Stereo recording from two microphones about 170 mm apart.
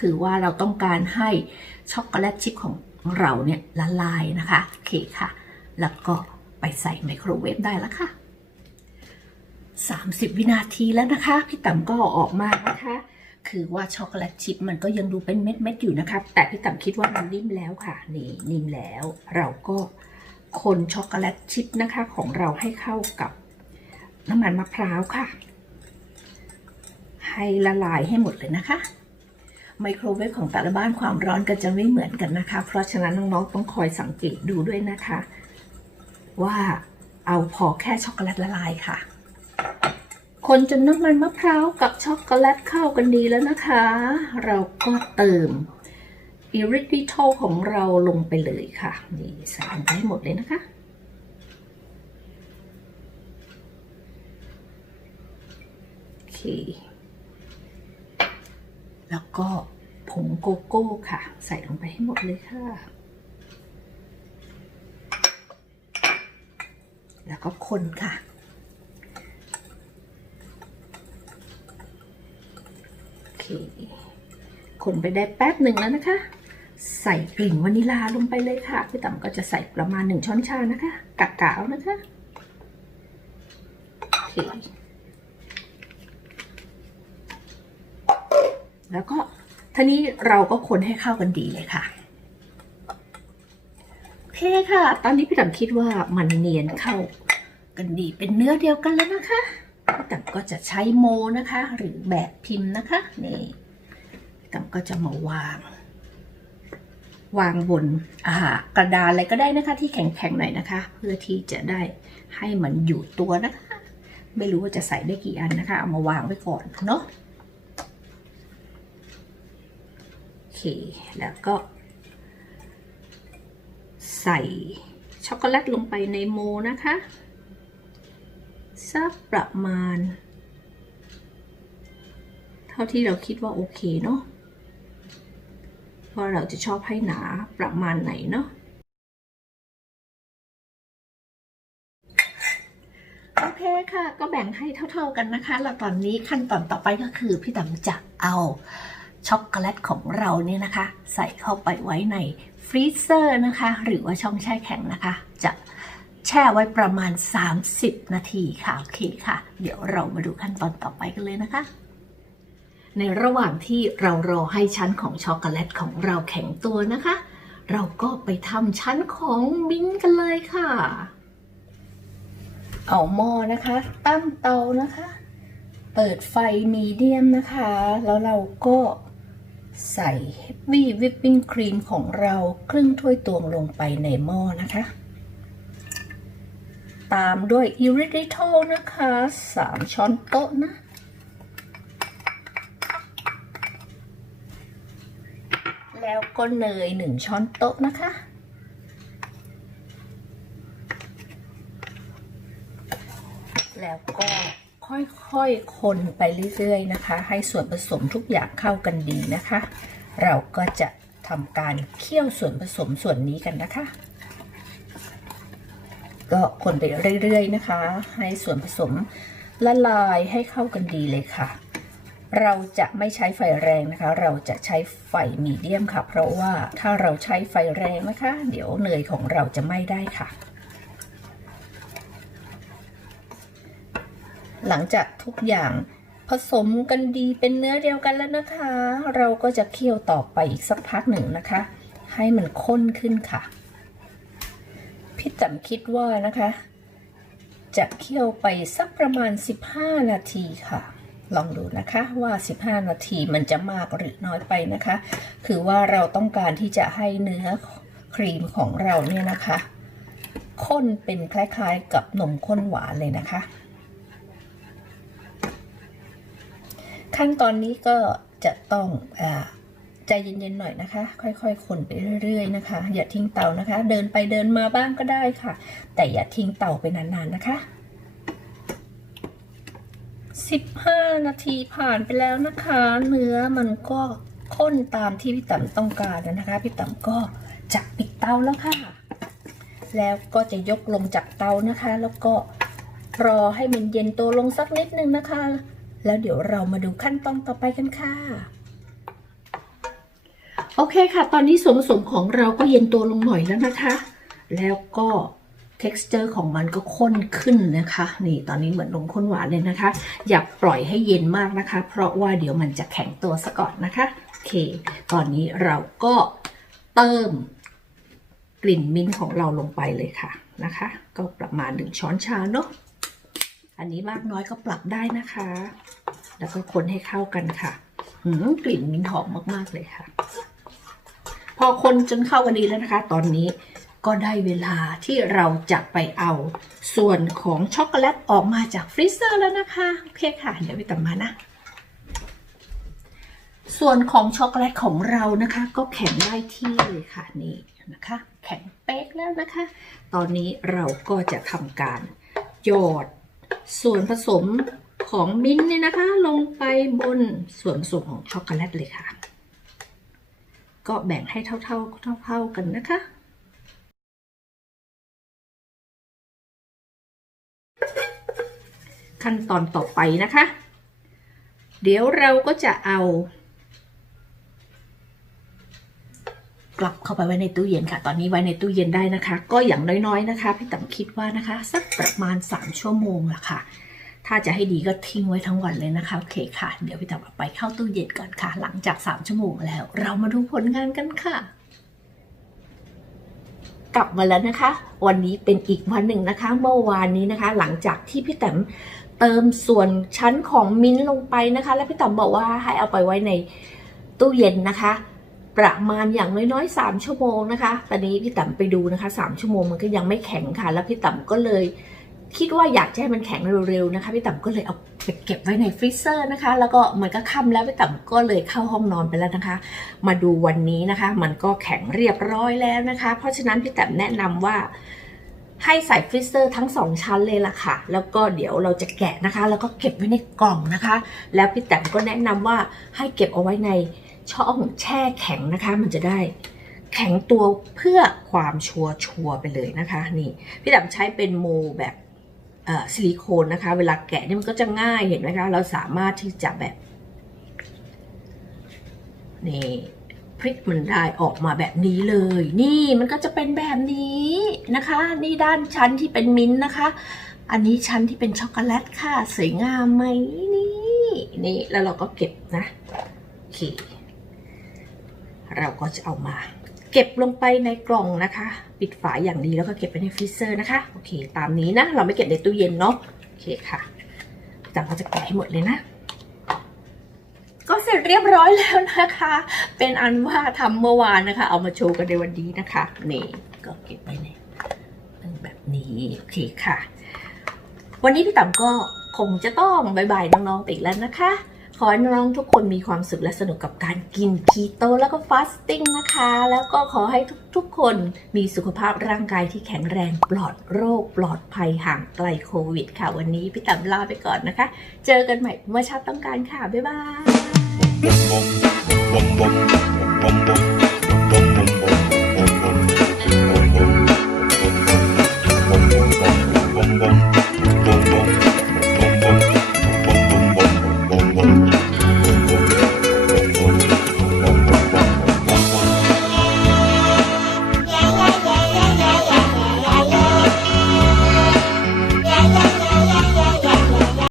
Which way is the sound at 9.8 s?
10° right (ahead or behind).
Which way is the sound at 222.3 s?
15° left (ahead or behind).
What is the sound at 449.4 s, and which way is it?
Speech, centre (ahead or behind).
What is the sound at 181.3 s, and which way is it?
A woman's voice, 15° left (ahead or behind).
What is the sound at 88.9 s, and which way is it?
Speech, 10° right (ahead or behind).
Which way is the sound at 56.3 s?
10° right (ahead or behind).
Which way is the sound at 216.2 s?
15° left (ahead or behind).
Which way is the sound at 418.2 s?
5° right (ahead or behind).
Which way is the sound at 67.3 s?
10° right (ahead or behind).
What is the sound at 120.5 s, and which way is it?
Speech, 10° right (ahead or behind).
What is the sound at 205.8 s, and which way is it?
Speech, 20° left (ahead or behind).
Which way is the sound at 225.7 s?
15° left (ahead or behind).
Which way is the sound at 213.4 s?
25° left (ahead or behind).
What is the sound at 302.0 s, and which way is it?
A woman's voice, 5° right (ahead or behind).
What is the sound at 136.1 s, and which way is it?
Speech, centre (ahead or behind).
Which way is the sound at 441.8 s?
Centre (ahead or behind).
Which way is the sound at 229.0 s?
15° left (ahead or behind).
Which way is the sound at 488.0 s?
Centre (ahead or behind).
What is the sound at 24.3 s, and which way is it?
Speech, 10° right (ahead or behind).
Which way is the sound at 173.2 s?
20° left (ahead or behind).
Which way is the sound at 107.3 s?
5° right (ahead or behind).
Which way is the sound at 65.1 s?
40° left (ahead or behind).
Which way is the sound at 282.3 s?
30° left (ahead or behind).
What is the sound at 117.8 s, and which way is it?
Tick-tock, 15° left (ahead or behind).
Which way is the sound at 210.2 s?
20° left (ahead or behind).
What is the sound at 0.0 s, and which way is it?
Speech, 10° right (ahead or behind).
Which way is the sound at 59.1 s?
5° right (ahead or behind).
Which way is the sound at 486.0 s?
5° right (ahead or behind).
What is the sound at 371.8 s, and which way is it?
Speech, centre (ahead or behind).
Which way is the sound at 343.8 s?
5° right (ahead or behind).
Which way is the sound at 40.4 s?
10° right (ahead or behind).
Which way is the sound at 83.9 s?
10° right (ahead or behind).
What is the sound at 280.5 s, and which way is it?
A woman's voice, 35° left (ahead or behind).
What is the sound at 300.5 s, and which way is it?
Speech, 5° right (ahead or behind).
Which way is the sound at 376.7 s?
Centre (ahead or behind).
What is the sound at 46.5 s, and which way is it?
Speech, 10° right (ahead or behind).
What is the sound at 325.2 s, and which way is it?
Dishes, centre (ahead or behind).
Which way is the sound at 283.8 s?
35° left (ahead or behind).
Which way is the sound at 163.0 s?
5° right (ahead or behind).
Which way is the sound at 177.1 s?
15° left (ahead or behind).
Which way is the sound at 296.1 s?
15° left (ahead or behind).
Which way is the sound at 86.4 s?
5° right (ahead or behind).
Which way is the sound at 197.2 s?
15° left (ahead or behind).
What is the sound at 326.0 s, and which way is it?
A woman's voice, centre (ahead or behind).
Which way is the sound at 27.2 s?
5° right (ahead or behind).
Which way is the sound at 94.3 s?
5° right (ahead or behind).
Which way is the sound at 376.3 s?
Centre (ahead or behind).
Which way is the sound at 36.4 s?
10° right (ahead or behind).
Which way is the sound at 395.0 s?
5° right (ahead or behind).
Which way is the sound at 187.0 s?
15° left (ahead or behind).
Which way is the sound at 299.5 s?
Centre (ahead or behind).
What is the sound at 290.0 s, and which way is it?
A woman's voice, 20° left (ahead or behind).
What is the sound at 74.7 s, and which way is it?
Speech, 15° right (ahead or behind).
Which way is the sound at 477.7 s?
10° left (ahead or behind).